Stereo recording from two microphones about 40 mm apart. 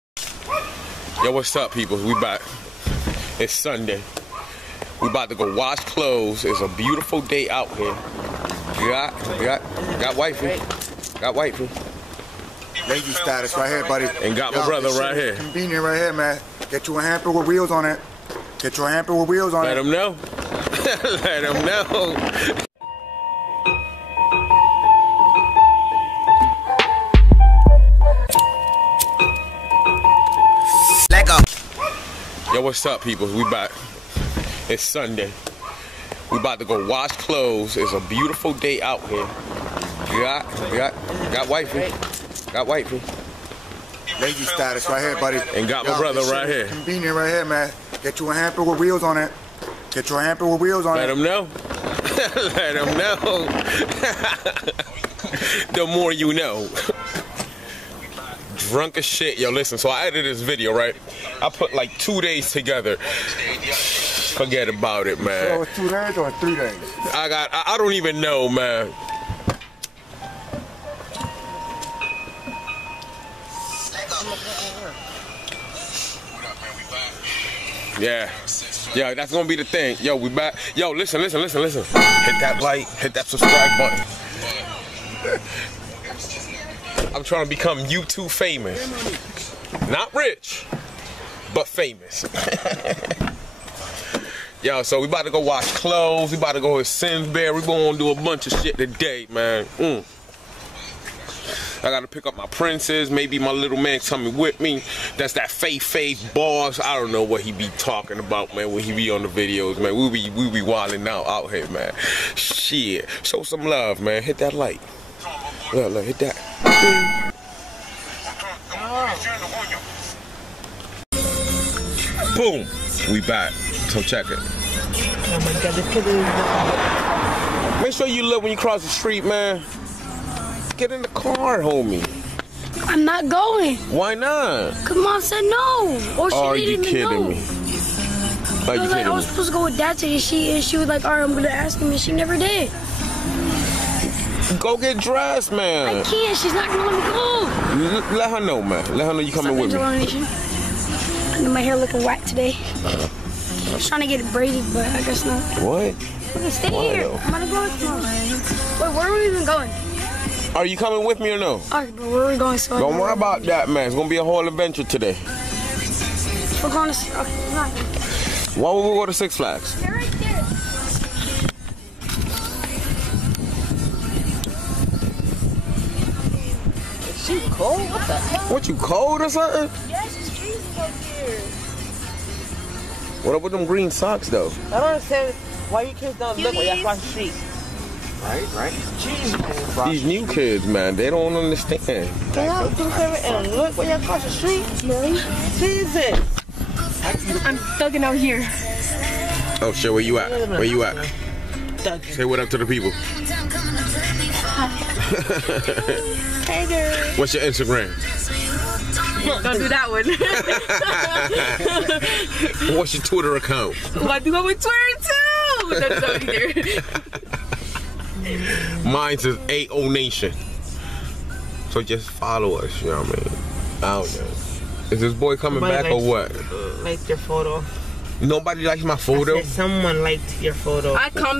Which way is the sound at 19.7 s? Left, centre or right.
Centre.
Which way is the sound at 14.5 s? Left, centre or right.
Centre.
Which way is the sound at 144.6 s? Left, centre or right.
Centre.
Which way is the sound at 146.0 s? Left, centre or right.
Centre.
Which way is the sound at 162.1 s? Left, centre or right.
Centre.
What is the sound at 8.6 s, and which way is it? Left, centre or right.
Speech, centre.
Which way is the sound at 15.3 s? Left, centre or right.
Centre.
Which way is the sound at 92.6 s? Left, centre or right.
Centre.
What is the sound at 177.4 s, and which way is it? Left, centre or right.
Speech, centre.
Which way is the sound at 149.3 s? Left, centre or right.
Centre.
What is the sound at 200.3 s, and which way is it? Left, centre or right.
Speech, centre.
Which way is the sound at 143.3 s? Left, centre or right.
Centre.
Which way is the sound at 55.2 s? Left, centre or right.
Centre.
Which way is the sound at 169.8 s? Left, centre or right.
Centre.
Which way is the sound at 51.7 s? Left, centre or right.
Centre.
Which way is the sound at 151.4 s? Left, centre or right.
Centre.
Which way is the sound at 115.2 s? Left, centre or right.
Centre.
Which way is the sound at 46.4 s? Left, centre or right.
Centre.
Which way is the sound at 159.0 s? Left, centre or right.
Centre.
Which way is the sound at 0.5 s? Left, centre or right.
Centre.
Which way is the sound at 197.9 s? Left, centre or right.
Centre.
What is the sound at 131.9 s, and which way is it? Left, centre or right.
Speech, centre.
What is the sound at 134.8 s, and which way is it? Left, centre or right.
Speech, centre.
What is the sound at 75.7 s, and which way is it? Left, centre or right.
Vehicle, centre.